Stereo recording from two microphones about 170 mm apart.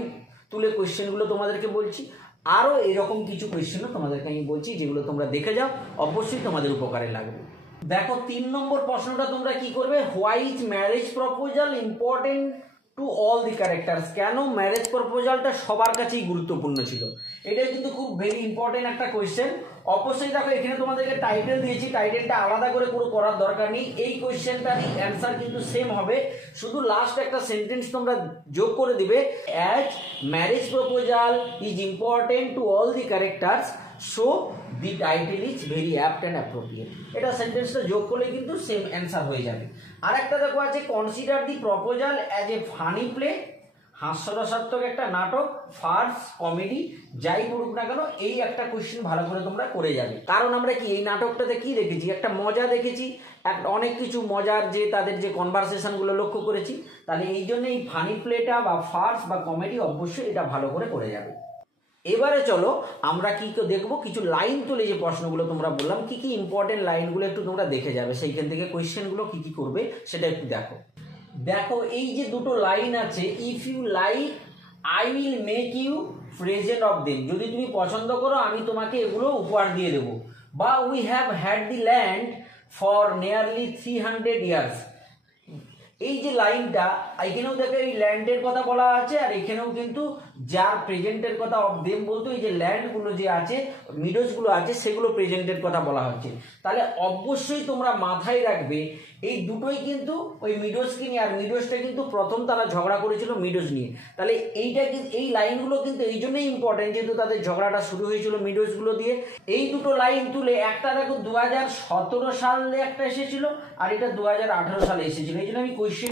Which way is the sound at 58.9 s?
5° left (ahead or behind).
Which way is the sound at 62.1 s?
10° left (ahead or behind).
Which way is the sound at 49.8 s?
15° left (ahead or behind).